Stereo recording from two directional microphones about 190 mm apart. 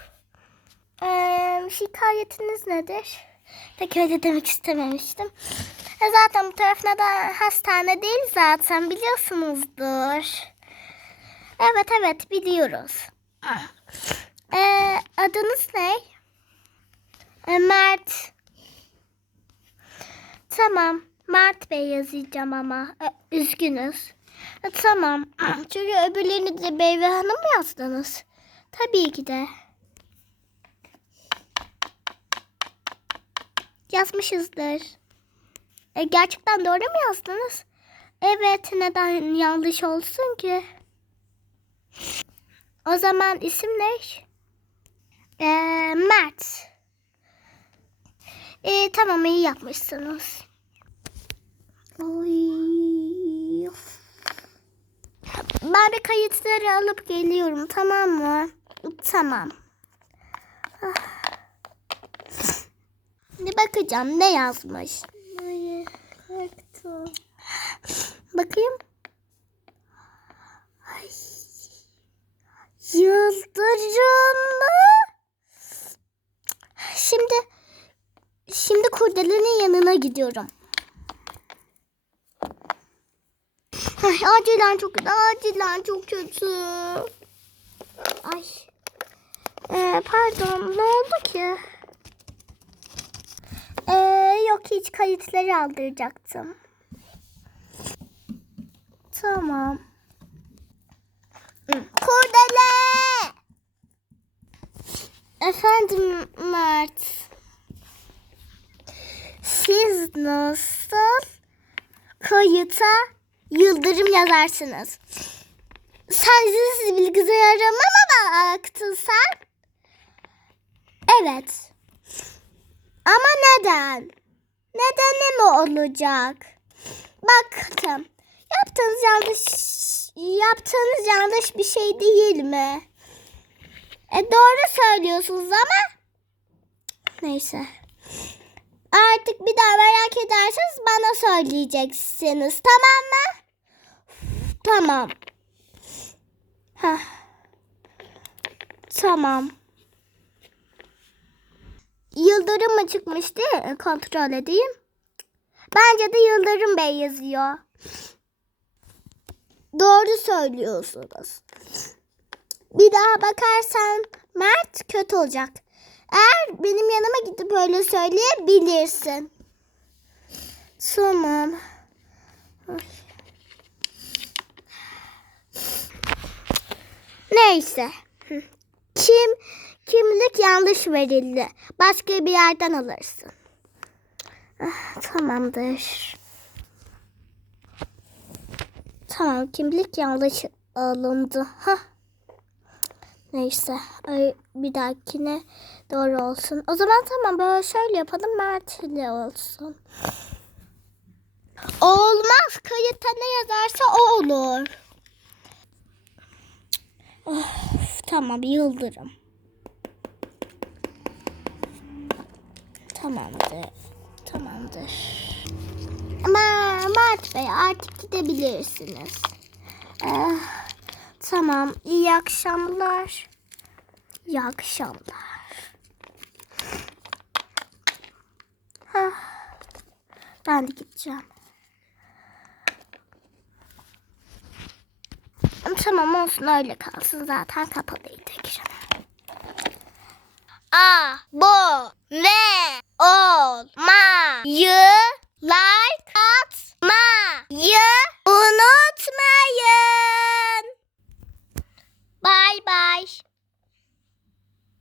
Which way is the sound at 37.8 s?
25° left (ahead or behind).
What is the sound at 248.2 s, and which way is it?
Child singing, centre (ahead or behind).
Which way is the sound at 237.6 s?
15° left (ahead or behind).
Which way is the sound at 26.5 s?
20° left (ahead or behind).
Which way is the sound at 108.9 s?
10° right (ahead or behind).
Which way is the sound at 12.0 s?
25° left (ahead or behind).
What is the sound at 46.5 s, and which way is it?
Sneeze, centre (ahead or behind).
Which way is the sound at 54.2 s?
15° right (ahead or behind).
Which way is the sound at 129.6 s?
15° left (ahead or behind).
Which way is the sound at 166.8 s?
5° left (ahead or behind).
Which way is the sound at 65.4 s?
55° left (ahead or behind).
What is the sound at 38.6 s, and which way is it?
Speech, 25° left (ahead or behind).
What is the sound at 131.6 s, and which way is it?
Speech, 15° left (ahead or behind).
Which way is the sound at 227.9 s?
55° right (ahead or behind).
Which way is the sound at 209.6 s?
20° right (ahead or behind).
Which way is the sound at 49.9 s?
20° left (ahead or behind).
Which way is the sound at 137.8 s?
10° right (ahead or behind).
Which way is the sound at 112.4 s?
10° right (ahead or behind).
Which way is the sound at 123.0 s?
10° right (ahead or behind).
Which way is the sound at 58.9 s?
15° left (ahead or behind).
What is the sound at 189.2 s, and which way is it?
Speech, 15° right (ahead or behind).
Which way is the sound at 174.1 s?
40° right (ahead or behind).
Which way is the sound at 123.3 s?
15° left (ahead or behind).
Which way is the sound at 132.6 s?
5° right (ahead or behind).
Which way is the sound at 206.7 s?
25° right (ahead or behind).